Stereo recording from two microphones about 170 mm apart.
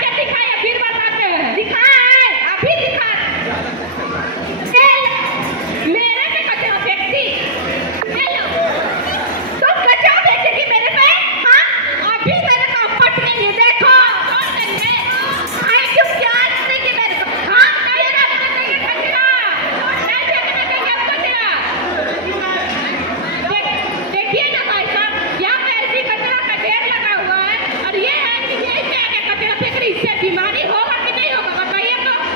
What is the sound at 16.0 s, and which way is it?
Music, 70° right (ahead or behind).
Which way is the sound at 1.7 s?
60° right (ahead or behind).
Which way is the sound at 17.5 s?
70° right (ahead or behind).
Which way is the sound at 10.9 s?
65° right (ahead or behind).